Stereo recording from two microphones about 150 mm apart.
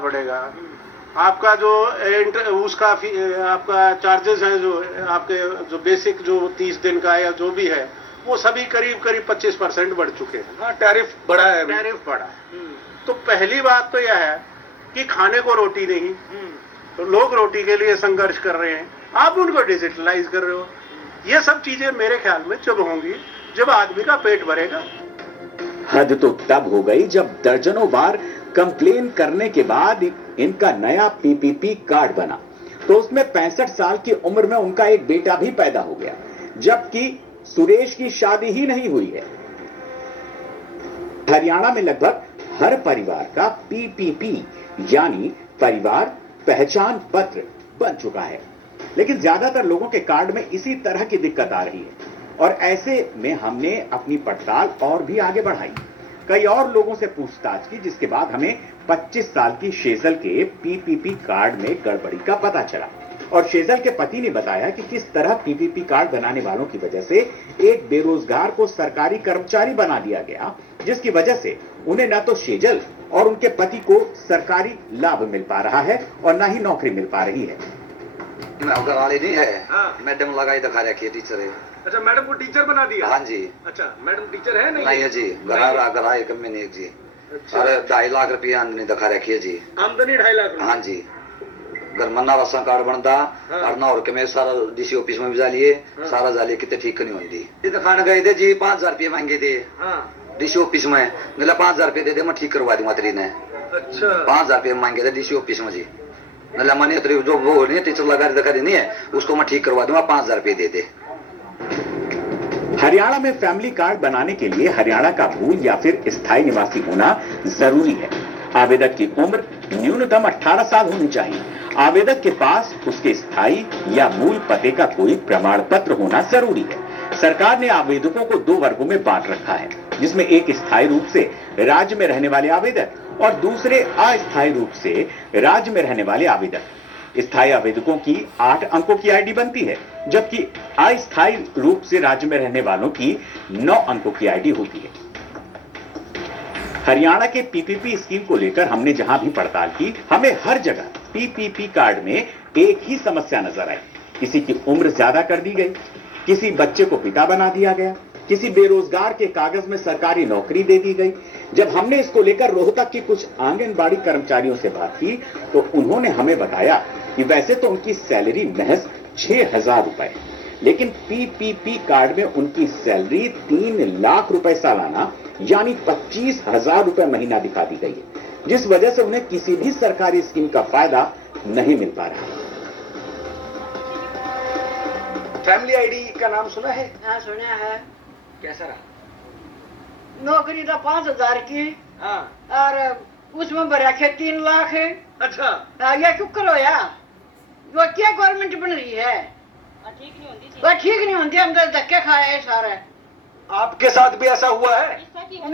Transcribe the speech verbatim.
पड़ेगा। आपका जो उसका आपका चार्जेस है जो आपके जो बेसिक जो तीस दिन का या जो भी है वो सभी करीब करीब पच्चीस परसेंट बढ़ चुके हैं। हाँ, टैरिफ बढ़ा है, टैरिफ बढ़ा। तो पहली बात तो यह है कि खाने को रोटी नहीं, तो लोग रोटी के लिए संघर्ष कर रहे हैं, आप उनको डिजिटलाइज कर रहे हो। ये सब चीजें मेरे ख्याल में जब होंगी जब आदमी का पेट भरेगा। हद तो तब हो गई जब दर्जनों बार कंप्लेन करने के बाद इनका नया पीपीपी कार्ड बना, तो उसमें पैंसठ साल की उम्र में उनका एक बेटा भी पैदा हो गया, जबकि सुरेश की शादी ही नहीं हुई है। हरियाणा में लगभग हर परिवार का पीपीपी यानी परिवार पहचान पत्र बन चुका है, लेकिन ज्यादातर लोगों के कार्ड में इसी तरह की दिक्कत आ रही है। और ऐसे में हमने अपनी पड़ताल और भी आगे बढ़ाई, कई और लोगों से पूछताछ की, जिसके बाद हमें पच्चीस साल की शेजल के पीपीपी कार्ड में गड़बड़ी का पता चला। और शेजल के पति ने बताया कि किस तरह पीपीपी कार्ड बनाने वालों की वजह से एक बेरोजगार को सरकारी कर्मचारी बना दिया गया, जिसकी वजह से उन्हें न तो शेजल और उनके पति को सरकारी लाभ मिल पा रहा है और न ही नौकरी मिल पा रही है। घर वाली नहीं है। हाँ। मैडम लगाई दिखा रखी है, टीचर है। अच्छा, मैडम को टीचर बना दिया? हाँ जी। अच्छा, मैडम टीचर है नहीं? नहीं है जी, घर आए कम में नहीं जी। अच्छा। अरे ढाई लाख रुपया आमदनी दिखा रखी है जी। आमदनी ढाई लाख? हाँ जी। घर मन्ना राशन कार्ड बनता। हाँ। और ना और के सारा डीसी ऑफिस में भी जा लिए। हाँ। सारा जा लिए, कितने ठीक नहीं होती। दिखाने गए थे जी, पांच हजार रुपये मांगे थे डीसी ऑफिस में। मतलब पांच हजार रुपये दे दे, मैं ठीक करवा दूंगा तेरी ने। अच्छा, पांच हजार रुपये मांगे थे डीसी ऑफिस में जी। मतलब मैंने जो वो नहीं टीचर लगा दिखा नहीं है, उसको मैं ठीक करवा दूंगा, पांच हजार रुपये दे दे। हरियाणा में फैमिली कार्ड बनाने के लिए हरियाणा का मूल या फिर स्थायी निवासी होना जरूरी है। आवेदक की उम्र न्यूनतम अठारह साल होनी चाहिए। आवेदक के पास उसके स्थायी या मूल पते का कोई प्रमाण पत्र होना जरूरी है। सरकार ने आवेदकों को दो वर्गों में बांट रखा है, जिसमें एक स्थायी रूप से राज्य में रहने वाले आवेदक और दूसरे अस्थायी रूप से राज्य में रहने वाले आवेदक। स्थायी आवेदकों की आठ अंकों की आईडी बनती है, जबकि अस्थायी रूप से राज्य में रहने वालों की नौ अंकों की आईडी होती है। हरियाणा के पीपीपी स्कीम को लेकर हमने जहां भी पड़ताल की, हमें हर जगह पीपीपी कार्ड में एक ही समस्या नजर आई। किसी की उम्र ज्यादा कर दी गई, किसी बच्चे को पिता बना दिया गया, किसी बेरोजगार के कागज में सरकारी नौकरी दे दी गई। जब हमने इसको लेकर रोहतक की कुछ आंगनबाड़ी कर्मचारियों से बात की, तो उन्होंने हमें बताया कि वैसे तो उनकी सैलरी महज छह हजार रुपए, लेकिन पीपीपी कार्ड में उनकी सैलरी तीन लाख रुपए सालाना यानी पच्चीस हजार रुपए महीना दिखा दी गई है, जिस वजह से उन्हें किसी भी सरकारी स्कीम का फायदा नहीं मिल पा रहा। फैमिली आईडी का नाम सुना है? हाँ, सुना है। कैसा रहा? नौकरी था पांच हजार की। हाँ। और उसमें भरा के तीन लाख है। अच्छा। हाँ, ये क्यों करो यार, वो क्या गवर्नमेंट बन रही है? ठीक नहीं होती, वो ठीक नहीं होती, हम तो धक्के खाए सारे। आपके साथ भी ऐसा हुआ है?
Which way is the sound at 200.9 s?
25° right (ahead or behind).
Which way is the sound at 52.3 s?
20° right (ahead or behind).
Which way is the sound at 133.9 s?
5° right (ahead or behind).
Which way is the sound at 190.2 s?
25° right (ahead or behind).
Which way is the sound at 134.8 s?
5° right (ahead or behind).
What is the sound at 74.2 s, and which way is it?
Speech, 20° right (ahead or behind).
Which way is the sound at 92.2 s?
25° right (ahead or behind).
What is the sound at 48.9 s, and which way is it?
A man's voice, 20° right (ahead or behind).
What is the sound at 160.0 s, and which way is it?
A man's voice, 15° right (ahead or behind).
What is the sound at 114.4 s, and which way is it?
A man's voice, 20° right (ahead or behind).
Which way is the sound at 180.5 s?
20° right (ahead or behind).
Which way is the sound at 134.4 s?
20° right (ahead or behind).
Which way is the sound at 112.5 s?
15° right (ahead or behind).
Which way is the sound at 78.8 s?
25° right (ahead or behind).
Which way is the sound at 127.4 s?
5° right (ahead or behind).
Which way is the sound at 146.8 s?
5° right (ahead or behind).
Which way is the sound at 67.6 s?
20° right (ahead or behind).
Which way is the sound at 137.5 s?
5° right (ahead or behind).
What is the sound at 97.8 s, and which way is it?
A man's voice, 25° right (ahead or behind).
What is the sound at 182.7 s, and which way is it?
Music, 25° right (ahead or behind).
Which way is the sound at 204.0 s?
25° right (ahead or behind).